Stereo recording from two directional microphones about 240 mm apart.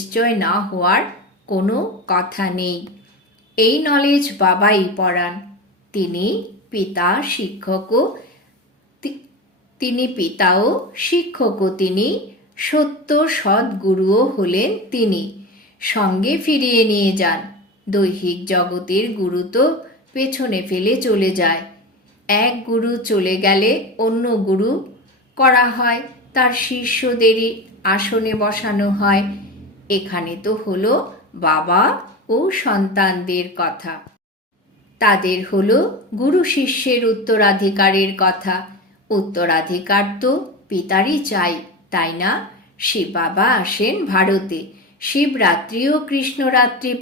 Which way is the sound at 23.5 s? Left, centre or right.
Left.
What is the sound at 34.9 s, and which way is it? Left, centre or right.
A woman's voice, left.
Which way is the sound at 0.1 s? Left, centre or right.
Left.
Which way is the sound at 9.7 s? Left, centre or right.
Left.